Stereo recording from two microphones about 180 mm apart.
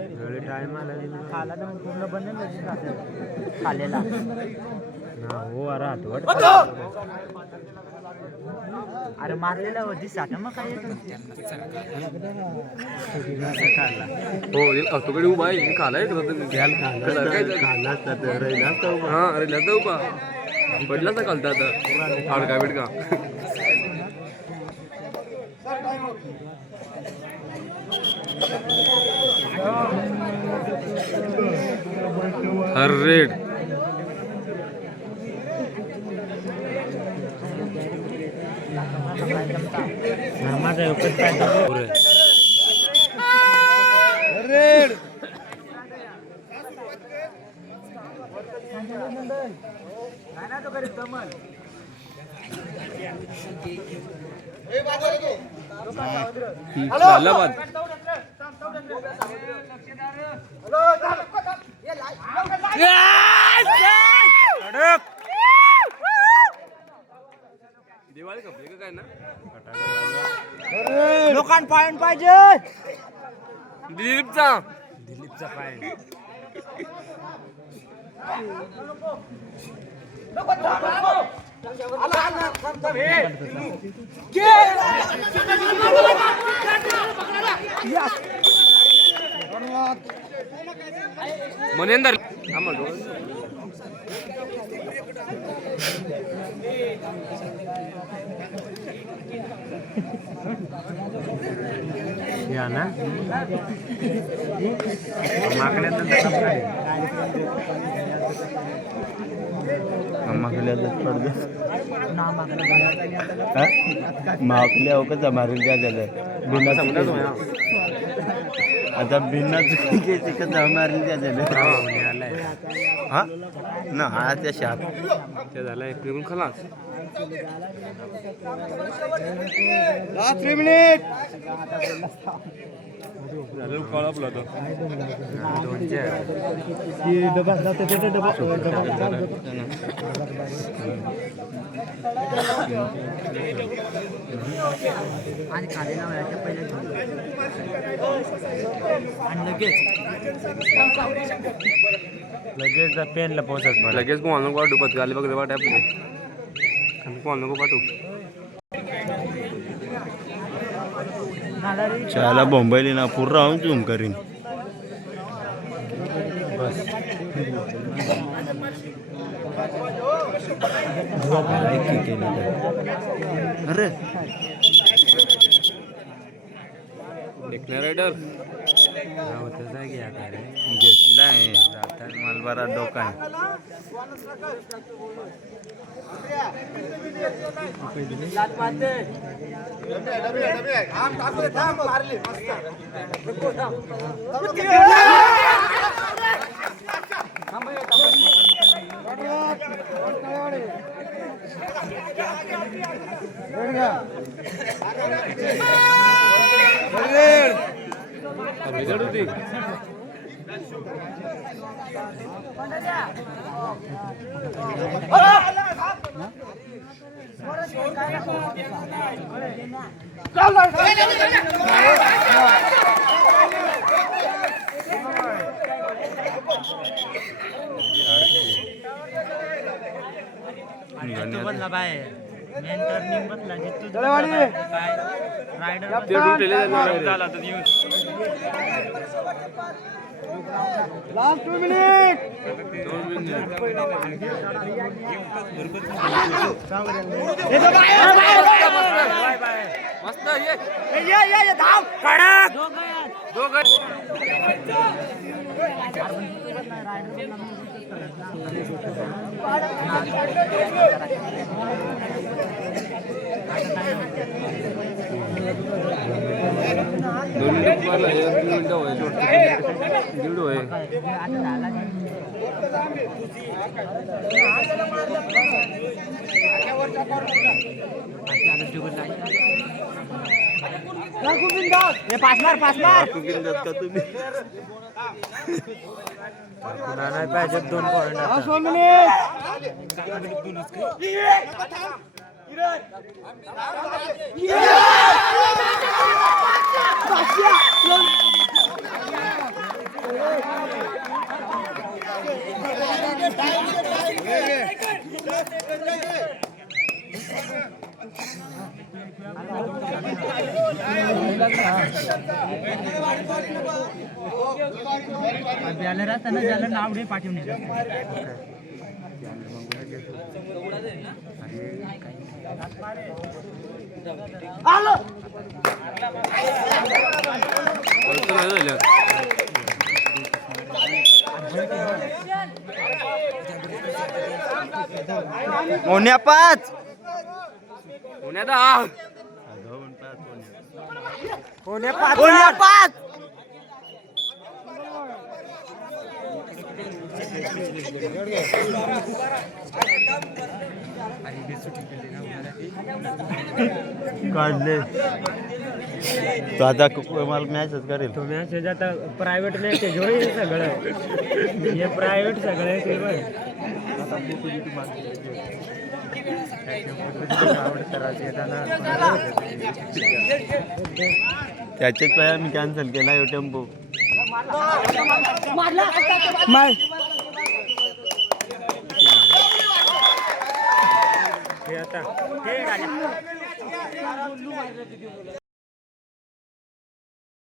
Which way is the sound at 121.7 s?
10° left (ahead or behind).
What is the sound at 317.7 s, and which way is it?
A man's voice, 60° left (ahead or behind).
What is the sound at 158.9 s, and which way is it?
Chatter, 65° left (ahead or behind).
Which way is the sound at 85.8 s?
10° left (ahead or behind).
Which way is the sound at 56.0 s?
50° left (ahead or behind).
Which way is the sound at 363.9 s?
60° left (ahead or behind).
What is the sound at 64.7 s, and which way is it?
Speech, 5° left (ahead or behind).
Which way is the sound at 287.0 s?
15° left (ahead or behind).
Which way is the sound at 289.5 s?
45° left (ahead or behind).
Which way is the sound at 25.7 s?
45° left (ahead or behind).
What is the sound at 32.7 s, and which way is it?
A man's voice, 25° left (ahead or behind).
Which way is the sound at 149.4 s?
30° left (ahead or behind).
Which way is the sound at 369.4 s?
65° left (ahead or behind).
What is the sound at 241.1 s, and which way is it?
Speech, 45° right (ahead or behind).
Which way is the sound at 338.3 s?
10° left (ahead or behind).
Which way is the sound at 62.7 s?
40° left (ahead or behind).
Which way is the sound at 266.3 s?
55° left (ahead or behind).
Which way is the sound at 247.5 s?
70° left (ahead or behind).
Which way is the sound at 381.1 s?
40° left (ahead or behind).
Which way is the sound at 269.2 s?
65° left (ahead or behind).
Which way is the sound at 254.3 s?
60° left (ahead or behind).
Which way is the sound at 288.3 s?
35° right (ahead or behind).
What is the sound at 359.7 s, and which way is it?
Speech, 65° left (ahead or behind).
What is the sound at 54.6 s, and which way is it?
A man's voice, 65° left (ahead or behind).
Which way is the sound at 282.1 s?
40° left (ahead or behind).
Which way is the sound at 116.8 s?
10° left (ahead or behind).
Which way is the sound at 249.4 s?
60° right (ahead or behind).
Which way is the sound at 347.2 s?
45° left (ahead or behind).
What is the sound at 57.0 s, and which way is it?
A man's voice, 25° right (ahead or behind).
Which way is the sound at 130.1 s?
55° left (ahead or behind).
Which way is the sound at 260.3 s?
55° left (ahead or behind).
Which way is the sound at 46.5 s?
70° left (ahead or behind).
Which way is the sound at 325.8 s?
60° left (ahead or behind).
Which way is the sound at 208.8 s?
30° right (ahead or behind).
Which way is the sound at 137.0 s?
45° right (ahead or behind).